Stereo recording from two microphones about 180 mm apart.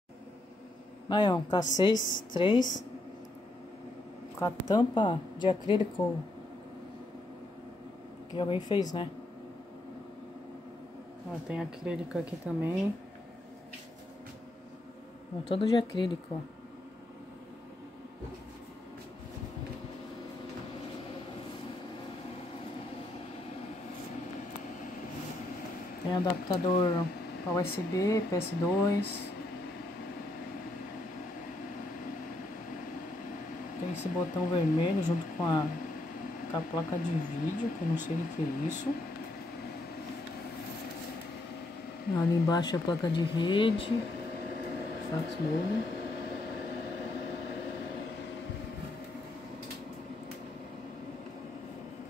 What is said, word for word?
Aí, ó, K seis, três, com a tampa de acrílico que alguém fez, né? Ó, tem acrílico aqui também. Ó, todo de acrílico, ó. Tem adaptador para U S B, P S dois. Tem esse botão vermelho junto com a, com a placa de vídeo, que eu não sei o que é isso. Ali embaixo é a placa de rede, fax móvel.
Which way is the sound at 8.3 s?
25° left (ahead or behind).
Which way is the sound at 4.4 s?
20° left (ahead or behind).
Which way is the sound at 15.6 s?
20° left (ahead or behind).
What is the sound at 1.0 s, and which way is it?
A woman's voice, 25° left (ahead or behind).